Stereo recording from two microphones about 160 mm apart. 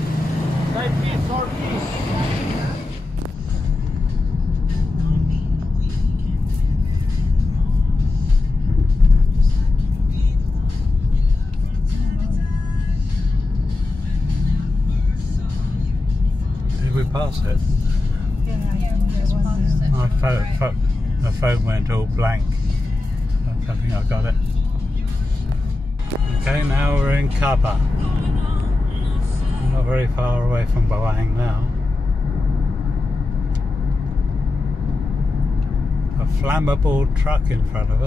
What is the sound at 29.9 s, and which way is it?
Speech, 10° right (ahead or behind).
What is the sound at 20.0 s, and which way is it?
Speech, 15° right (ahead or behind).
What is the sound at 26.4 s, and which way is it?
Speech, 10° right (ahead or behind).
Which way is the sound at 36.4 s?
10° right (ahead or behind).